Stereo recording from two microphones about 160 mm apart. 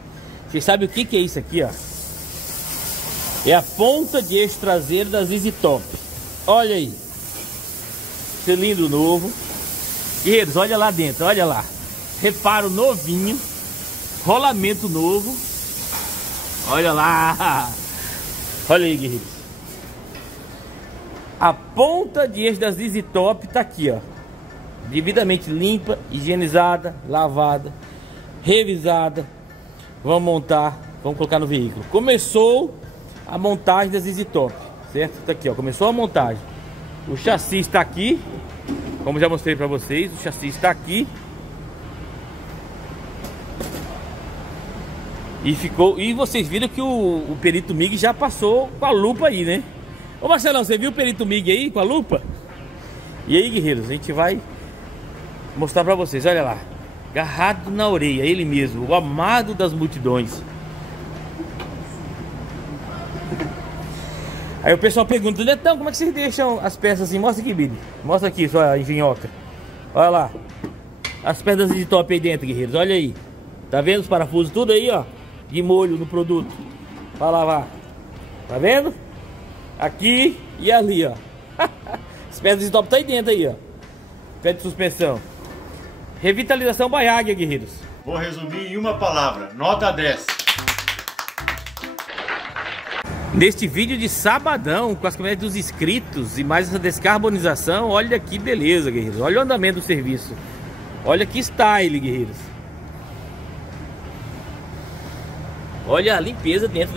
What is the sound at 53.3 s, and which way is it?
Speech, 15° right (ahead or behind).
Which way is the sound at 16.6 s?
Centre (ahead or behind).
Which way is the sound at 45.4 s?
5° right (ahead or behind).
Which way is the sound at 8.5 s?
20° right (ahead or behind).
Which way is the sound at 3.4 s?
30° right (ahead or behind).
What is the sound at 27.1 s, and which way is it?
A man's voice, 25° right (ahead or behind).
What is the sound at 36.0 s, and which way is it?
Speech, centre (ahead or behind).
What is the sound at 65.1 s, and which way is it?
A man's voice, 40° right (ahead or behind).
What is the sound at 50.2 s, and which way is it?
A man's voice, 30° right (ahead or behind).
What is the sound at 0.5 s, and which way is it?
Speech, 30° right (ahead or behind).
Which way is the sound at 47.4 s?
20° right (ahead or behind).